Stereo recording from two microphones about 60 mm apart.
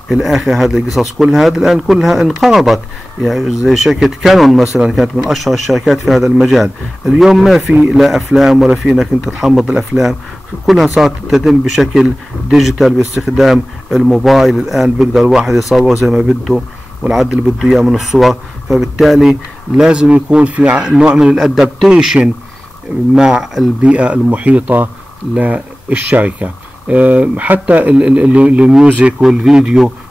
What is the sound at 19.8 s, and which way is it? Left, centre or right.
A man's voice, centre.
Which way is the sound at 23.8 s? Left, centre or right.
Right.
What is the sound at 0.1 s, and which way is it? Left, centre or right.
Speech, centre.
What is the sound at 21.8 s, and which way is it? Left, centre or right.
A man's voice, centre.